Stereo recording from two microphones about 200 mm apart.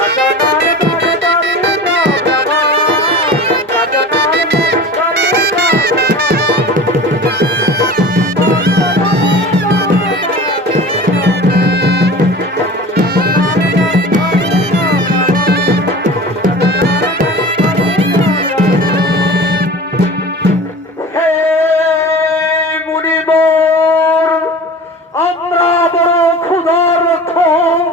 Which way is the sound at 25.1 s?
15° left (ahead or behind).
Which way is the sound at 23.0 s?
10° left (ahead or behind).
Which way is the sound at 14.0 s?
55° right (ahead or behind).